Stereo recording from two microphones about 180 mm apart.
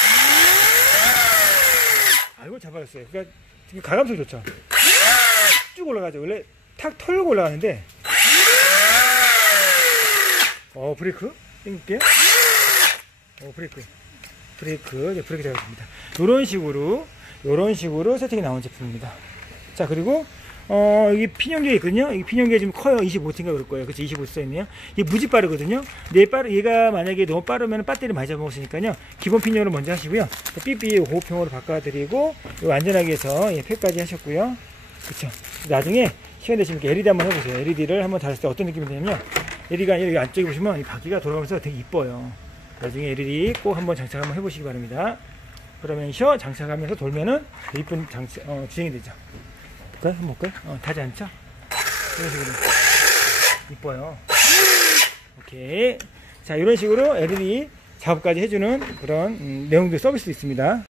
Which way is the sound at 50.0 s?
50° right (ahead or behind).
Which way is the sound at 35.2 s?
10° right (ahead or behind).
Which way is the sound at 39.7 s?
Centre (ahead or behind).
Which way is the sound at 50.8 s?
5° left (ahead or behind).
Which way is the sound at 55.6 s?
5° right (ahead or behind).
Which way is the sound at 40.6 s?
10° right (ahead or behind).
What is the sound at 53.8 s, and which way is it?
Speech, 15° left (ahead or behind).